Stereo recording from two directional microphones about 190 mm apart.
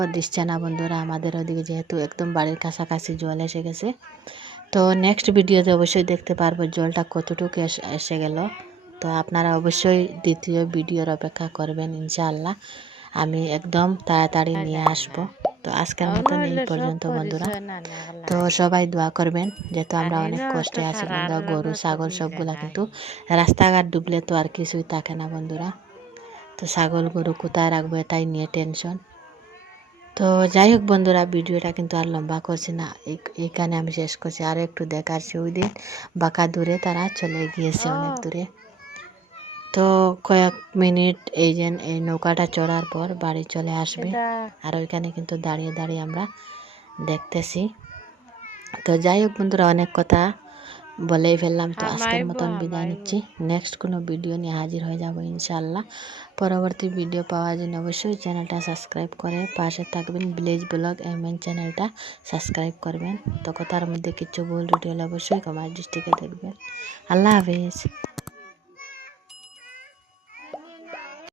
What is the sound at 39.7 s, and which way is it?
Speech, 30° right (ahead or behind).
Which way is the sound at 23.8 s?
30° right (ahead or behind).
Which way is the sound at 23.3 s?
35° right (ahead or behind).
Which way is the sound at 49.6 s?
35° right (ahead or behind).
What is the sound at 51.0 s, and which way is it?
Speech, 25° right (ahead or behind).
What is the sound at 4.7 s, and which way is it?
A woman's voice, 20° right (ahead or behind).